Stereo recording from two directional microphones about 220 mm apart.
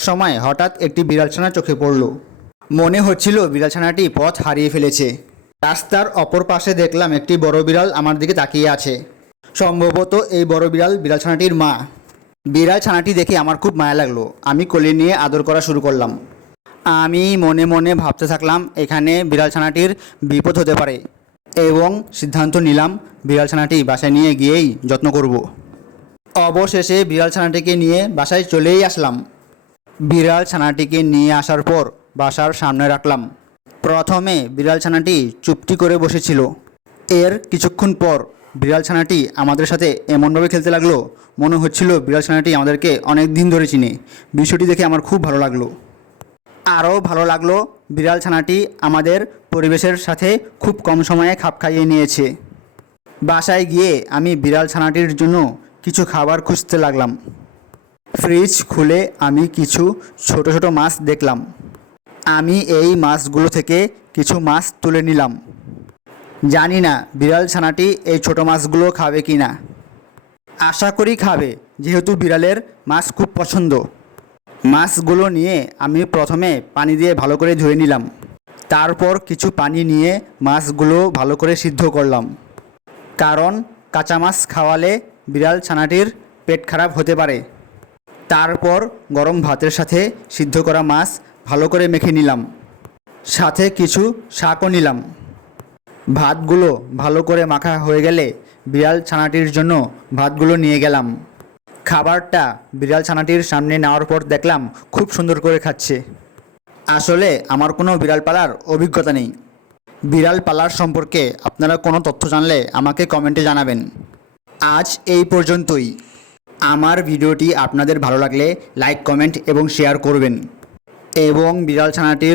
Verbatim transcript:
সময় হঠাৎ একটি বিড়াল ছানা চোখে পড়ল। মনে হচ্ছিল বিড়াল ছানাটি পথ হারিয়ে ফেলেছে। রাস্তার অপর পাশে দেখলাম একটি বড় বিড়াল আমার দিকে তাকিয়ে আছে। সম্ভবত এই বড় বিড়াল বিড়াল ছানাটির মা। বিড়াল ছানাটি দেখে আমার খুব মায়া লাগলো। আমি কোলে নিয়ে আদর করা শুরু করলাম। আমি মনে মনে ভাবতে থাকলাম এখানে বিড়াল ছানাটির বিপদ হতে পারে এবং সিদ্ধান্ত নিলাম বিড়াল ছানাটি বাসায় নিয়ে গিয়েই যত্ন করব। অবশেষে বিড়াল ছানাটিকে নিয়ে বাসায় চলেই আসলাম। বিড়াল ছানাটিকে নিয়ে আসার পর বাসার সামনে রাখলাম। প্রথমে বিড়াল ছানাটি চুপটি করে বসেছিল। এর কিছুক্ষণ পর বিড়াল ছানাটি আমাদের সাথে এমনভাবে খেলতে লাগলো মনে হচ্ছিল বিড়াল ছানাটি আমাদেরকে অনেক দিন ধরে চিনে। বিষয়টি দেখে আমার খুব ভালো লাগলো। আরও ভালো লাগলো বিড়াল ছানাটি আমাদের পরিবেশের সাথে খুব কম সময়ে খাপ খাইয়ে নিয়েছে। বাসায় গিয়ে আমি বিড়াল ছানাটির জন্য কিছু খাবার খুঁজতে লাগলাম। ফ্রিজ খুলে আমি কিছু ছোট ছোট মাছ দেখলাম। আমি এই মাছগুলো থেকে কিছু মাছ তুলে নিলাম। জানি না বিড়াল ছানাটি এই ছোট মাছগুলো খাবে কি না। আশা করি খাবে, যেহেতু বিড়ালের মাছ খুব পছন্দ। মাছগুলো নিয়ে আমি প্রথমে পানি দিয়ে ভালো করে ধুয়ে নিলাম। তারপর কিছু পানি নিয়ে মাছগুলো ভালো করে সিদ্ধ করলাম, কারণ কাঁচা মাছ খাওয়ালে বিড়াল ছানাটির পেট খারাপ হতে পারে। তারপর গরম ভাতের সাথে সিদ্ধ করা মাছ ভালো করে মেখে নিলাম। সাথে কিছু শাকও নিলাম। ভাতগুলো ভালো করে মাখা হয়ে গেলে বিড়াল ছানাটির জন্য ভাতগুলো নিয়ে গেলাম। খাবারটা বিড়াল ছানাটির সামনে নেওয়ার পর দেখলাম খুব সুন্দর করে খাচ্ছে। আসলে আমার কোনো বিড়াল পালার অভিজ্ঞতা নেই। বিড়াল পালার সম্পর্কে আপনারা কোনো তথ্য জানলে আমাকে কমেন্টে জানাবেন। আজ এই পর্যন্তই। আমার ভিডিওটি আপনাদের ভালো লাগলে লাইক, কমেন্ট এবং শেয়ার করবেন এবং বিড়াল ছানাটির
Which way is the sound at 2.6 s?
45° left (ahead or behind).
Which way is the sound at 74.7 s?
60° left (ahead or behind).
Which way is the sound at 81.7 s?
60° left (ahead or behind).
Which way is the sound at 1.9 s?
25° left (ahead or behind).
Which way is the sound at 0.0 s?
50° left (ahead or behind).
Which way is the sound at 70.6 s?
65° left (ahead or behind).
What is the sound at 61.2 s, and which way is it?
A man's voice, 50° left (ahead or behind).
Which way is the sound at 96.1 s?
45° left (ahead or behind).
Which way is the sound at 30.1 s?
50° left (ahead or behind).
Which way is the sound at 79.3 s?
65° left (ahead or behind).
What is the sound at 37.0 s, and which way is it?
Speech, 60° left (ahead or behind).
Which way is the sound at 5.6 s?
50° left (ahead or behind).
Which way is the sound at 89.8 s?
65° left (ahead or behind).